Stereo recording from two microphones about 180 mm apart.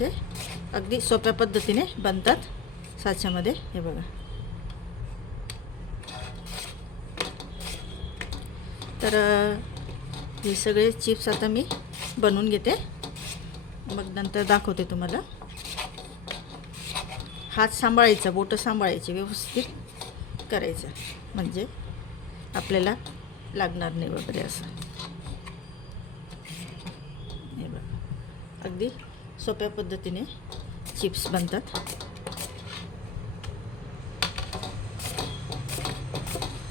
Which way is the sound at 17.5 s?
55° left (ahead or behind).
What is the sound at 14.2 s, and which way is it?
A woman's voice, 60° left (ahead or behind).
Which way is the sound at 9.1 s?
60° left (ahead or behind).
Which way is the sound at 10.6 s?
60° left (ahead or behind).